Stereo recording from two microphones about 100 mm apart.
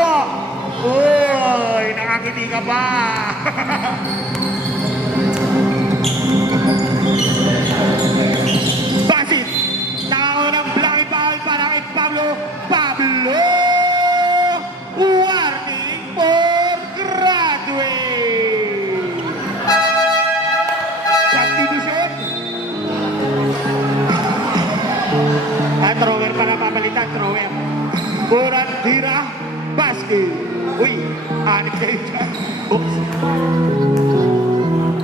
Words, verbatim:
Uy, nakakiti ka ba? Basit! Nakaunang blind ball para kay Pablo. Pablo! Warning for graduate! Substitution! At thrower para papalitan, thrower. Buran tira, basket. Uy, anip kayo dyan. Oops.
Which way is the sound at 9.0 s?
45° right (ahead or behind).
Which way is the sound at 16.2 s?
45° right (ahead or behind).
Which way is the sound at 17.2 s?
45° right (ahead or behind).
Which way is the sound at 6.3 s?
35° right (ahead or behind).